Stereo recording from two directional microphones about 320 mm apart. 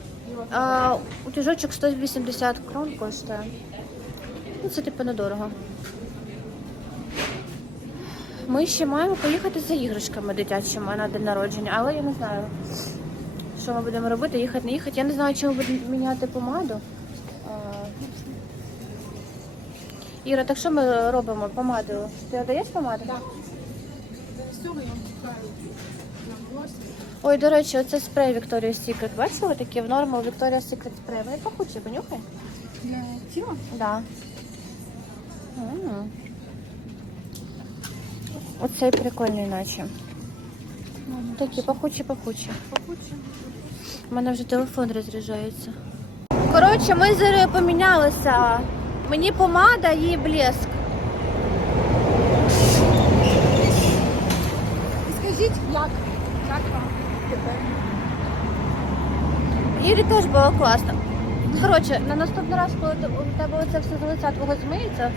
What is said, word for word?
А, утюжочок сто вісімдесят крон коштує. Ну, це типу недорого. Ми ще маємо поїхати за іграшками дитячими на день народження, але я не знаю, що ми будемо робити, їхати, не їхати. Я не знаю, чи ми будемо міняти помаду. Іра, так що ми робимо? Помаду? Ти даєш помаду? Так. З цього я вмикаю на волосся. Ой, до речі, оце спрей Victoria's Secret. Бачили такі в норму Victoria's Secret спрей? Вони пахучі, понюхай. Для тіла? Так. Да. Оцей прикольний наче. Такі пахучі-пахучі. Пахучі. У мене вже телефон розряджається. Коротше, ми з Ірою помінялися. Мені помада, їй блеск. Скажіть, як? Як вам тепер? Ірі теж було класно. Коротше, на наступний раз, коли у тебе це все з лиця твого змиється,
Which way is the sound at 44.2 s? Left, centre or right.
Centre.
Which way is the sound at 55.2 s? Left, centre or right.
Right.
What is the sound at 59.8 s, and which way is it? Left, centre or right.
Speech, centre.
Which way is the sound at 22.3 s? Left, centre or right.
Centre.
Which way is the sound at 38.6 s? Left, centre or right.
Centre.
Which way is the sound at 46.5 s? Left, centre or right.
Centre.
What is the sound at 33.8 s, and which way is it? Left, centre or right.
A woman's voice, centre.